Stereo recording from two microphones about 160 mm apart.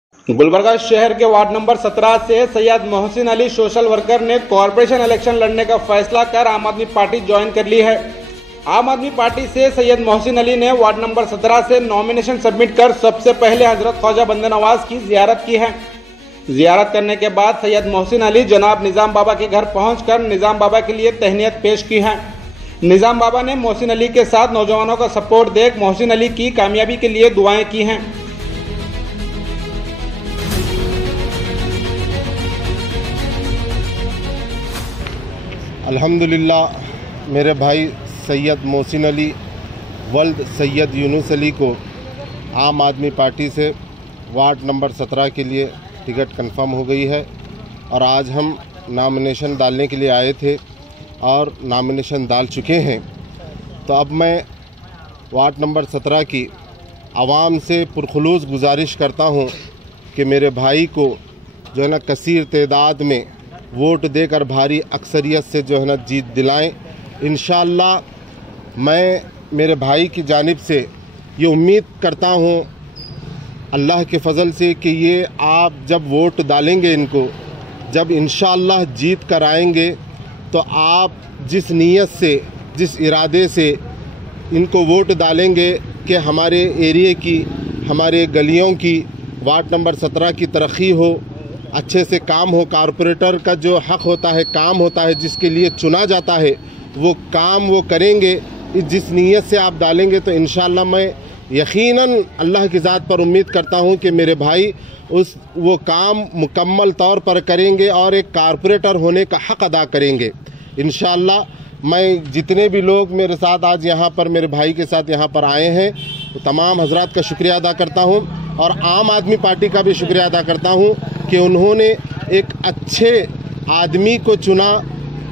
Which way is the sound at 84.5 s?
50° right (ahead or behind).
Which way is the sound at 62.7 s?
50° right (ahead or behind).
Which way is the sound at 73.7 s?
55° right (ahead or behind).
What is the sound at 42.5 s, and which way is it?
Speech, 50° right (ahead or behind).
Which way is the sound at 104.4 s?
50° right (ahead or behind).